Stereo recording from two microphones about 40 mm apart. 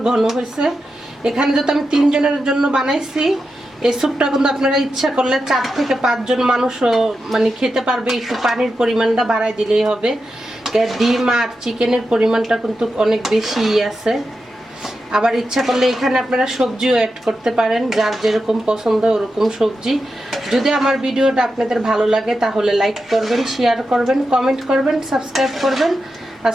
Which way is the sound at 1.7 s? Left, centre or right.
Centre.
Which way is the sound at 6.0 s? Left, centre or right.
Centre.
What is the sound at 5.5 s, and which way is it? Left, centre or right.
A woman's voice, centre.